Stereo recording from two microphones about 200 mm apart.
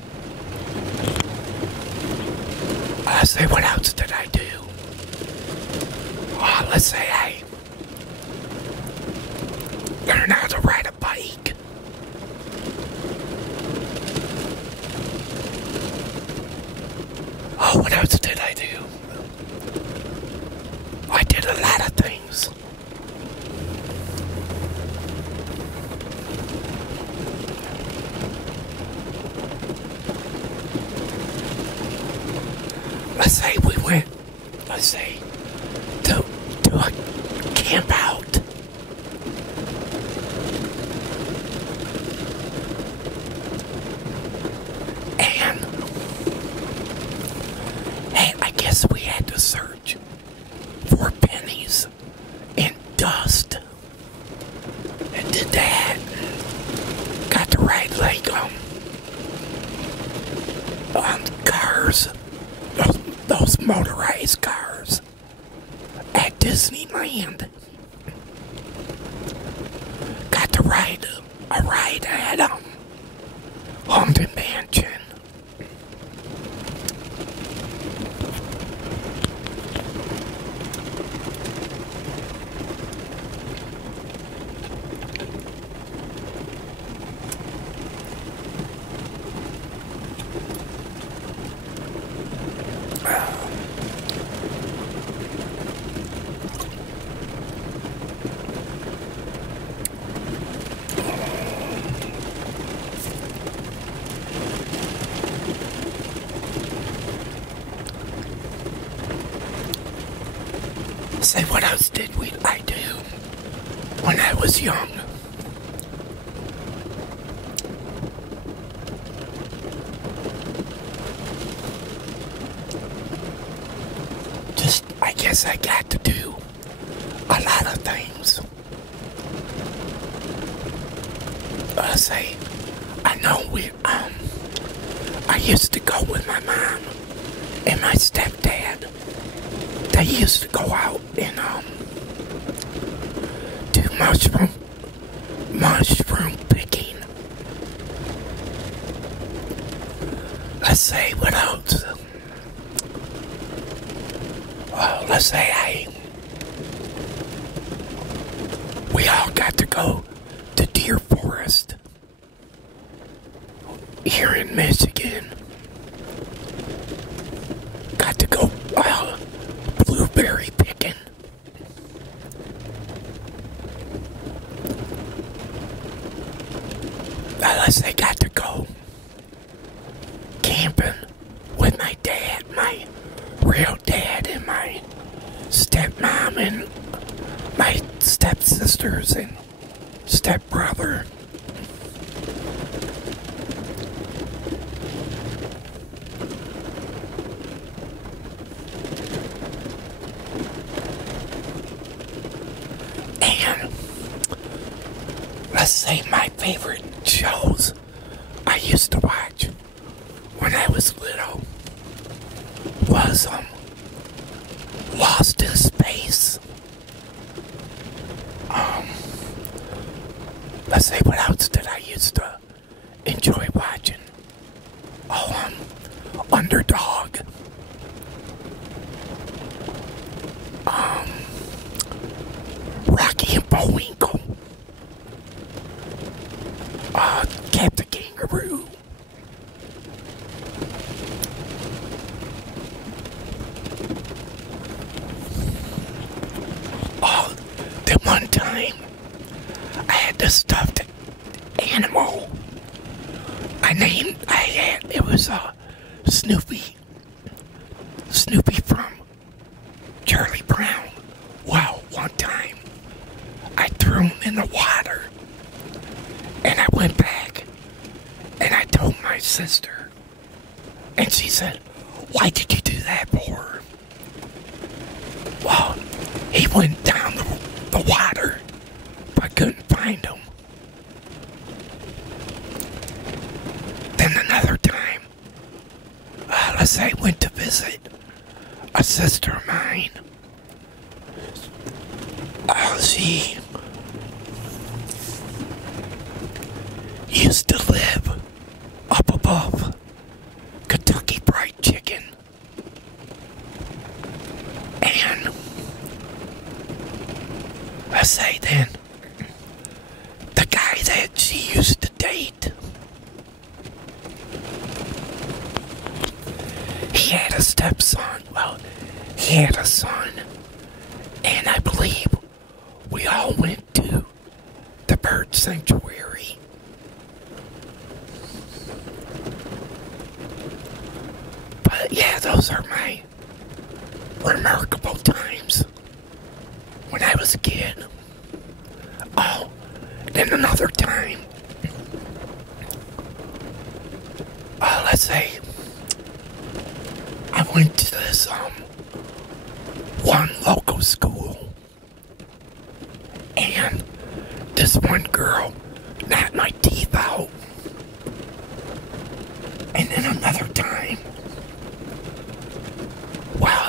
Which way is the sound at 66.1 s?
20° right (ahead or behind).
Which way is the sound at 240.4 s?
20° right (ahead or behind).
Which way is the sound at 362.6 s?
20° right (ahead or behind).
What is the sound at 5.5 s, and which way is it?
Whispering, 20° right (ahead or behind).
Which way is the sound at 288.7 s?
20° right (ahead or behind).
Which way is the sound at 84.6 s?
20° right (ahead or behind).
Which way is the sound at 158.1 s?
25° right (ahead or behind).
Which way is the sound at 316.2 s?
25° right (ahead or behind).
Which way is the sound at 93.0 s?
20° right (ahead or behind).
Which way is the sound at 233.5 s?
20° right (ahead or behind).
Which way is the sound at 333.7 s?
25° right (ahead or behind).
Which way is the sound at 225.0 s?
20° right (ahead or behind).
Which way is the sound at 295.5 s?
25° right (ahead or behind).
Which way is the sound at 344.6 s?
20° right (ahead or behind).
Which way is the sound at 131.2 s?
20° right (ahead or behind).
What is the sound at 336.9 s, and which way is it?
Speech, 20° right (ahead or behind).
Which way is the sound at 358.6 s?
25° right (ahead or behind).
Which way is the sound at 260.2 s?
20° right (ahead or behind).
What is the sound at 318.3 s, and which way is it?
Speech, 20° right (ahead or behind).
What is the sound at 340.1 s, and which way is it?
Whispering, 20° right (ahead or behind).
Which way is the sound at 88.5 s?
25° right (ahead or behind).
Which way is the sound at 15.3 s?
20° right (ahead or behind).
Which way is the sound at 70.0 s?
20° right (ahead or behind).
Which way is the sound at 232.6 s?
25° right (ahead or behind).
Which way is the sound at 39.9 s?
20° right (ahead or behind).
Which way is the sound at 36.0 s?
20° right (ahead or behind).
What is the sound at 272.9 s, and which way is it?
Whispering, 20° right (ahead or behind).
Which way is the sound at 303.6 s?
25° right (ahead or behind).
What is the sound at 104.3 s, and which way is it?
Rain, 20° right (ahead or behind).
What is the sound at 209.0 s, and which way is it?
Speech, 20° right (ahead or behind).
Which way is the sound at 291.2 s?
20° right (ahead or behind).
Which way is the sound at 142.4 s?
25° right (ahead or behind).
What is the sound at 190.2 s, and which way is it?
Speech, 20° right (ahead or behind).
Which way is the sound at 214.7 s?
20° right (ahead or behind).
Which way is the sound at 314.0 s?
25° right (ahead or behind).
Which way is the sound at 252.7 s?
20° right (ahead or behind).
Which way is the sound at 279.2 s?
20° right (ahead or behind).